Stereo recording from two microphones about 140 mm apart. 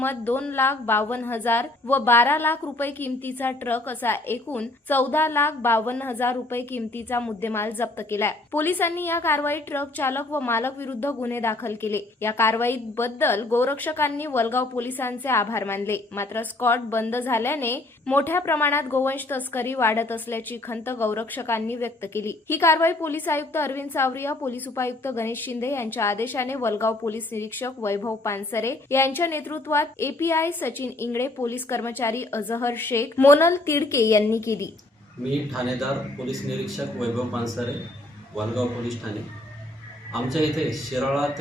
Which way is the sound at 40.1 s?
Centre (ahead or behind).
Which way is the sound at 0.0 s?
15° left (ahead or behind).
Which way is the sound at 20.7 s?
15° left (ahead or behind).